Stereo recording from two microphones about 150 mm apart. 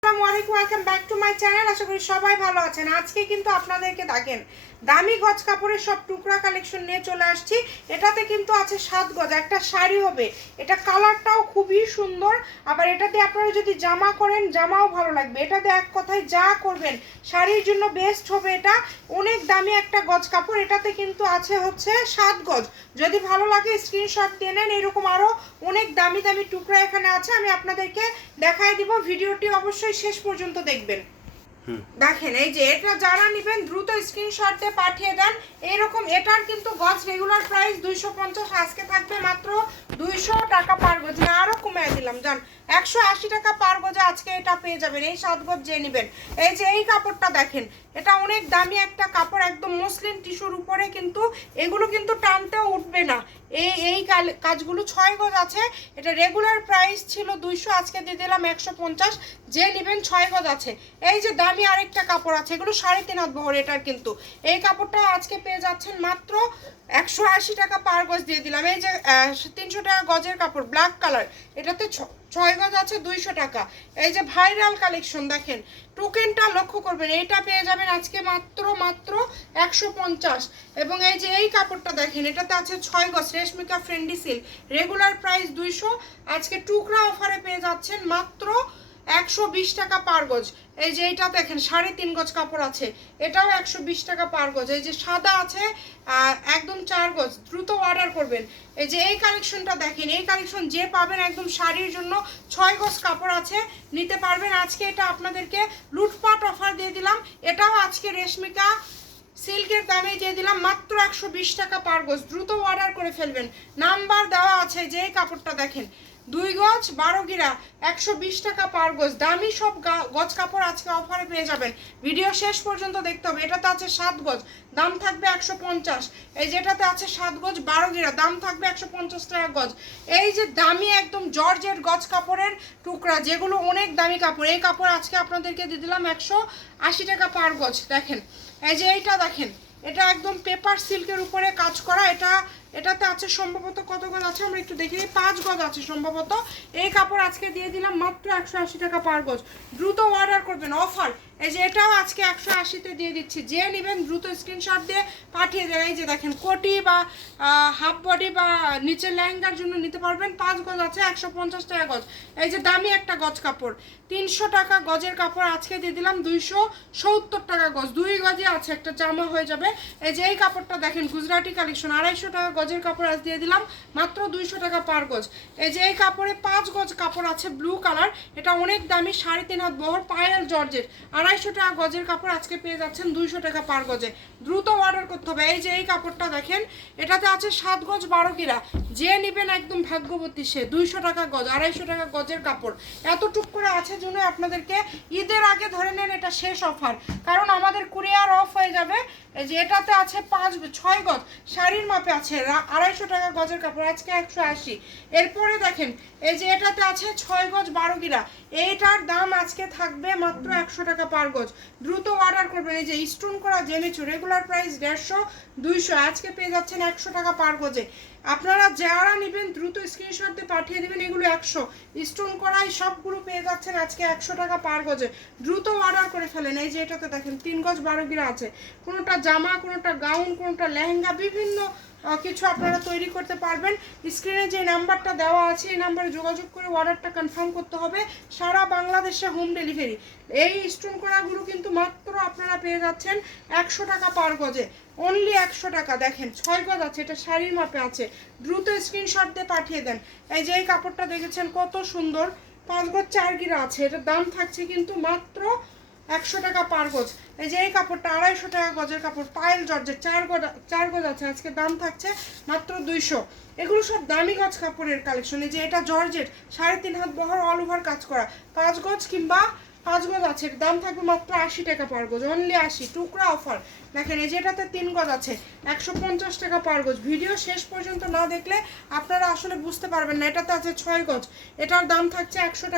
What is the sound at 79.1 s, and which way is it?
A woman's voice, 20° right (ahead or behind).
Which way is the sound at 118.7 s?
10° right (ahead or behind).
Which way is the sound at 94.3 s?
20° right (ahead or behind).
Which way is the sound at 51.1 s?
15° right (ahead or behind).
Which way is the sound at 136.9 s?
25° right (ahead or behind).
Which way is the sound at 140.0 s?
20° right (ahead or behind).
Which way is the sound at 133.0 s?
20° right (ahead or behind).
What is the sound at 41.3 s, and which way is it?
A child's voice, 10° right (ahead or behind).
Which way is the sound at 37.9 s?
15° right (ahead or behind).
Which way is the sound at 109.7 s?
10° right (ahead or behind).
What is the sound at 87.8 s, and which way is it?
Speech, 20° right (ahead or behind).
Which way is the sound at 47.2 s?
15° right (ahead or behind).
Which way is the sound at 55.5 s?
15° right (ahead or behind).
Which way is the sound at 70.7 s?
15° right (ahead or behind).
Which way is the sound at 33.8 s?
15° right (ahead or behind).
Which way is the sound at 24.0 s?
15° right (ahead or behind).